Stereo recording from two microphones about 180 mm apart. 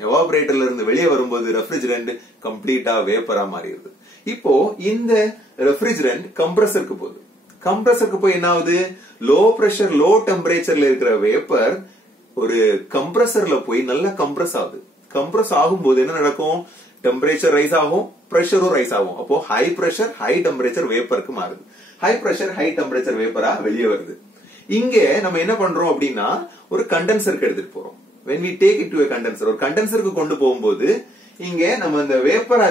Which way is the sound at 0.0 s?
20° left (ahead or behind).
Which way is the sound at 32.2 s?
10° left (ahead or behind).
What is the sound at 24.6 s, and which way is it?
A man's voice, 10° left (ahead or behind).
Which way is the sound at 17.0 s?
10° left (ahead or behind).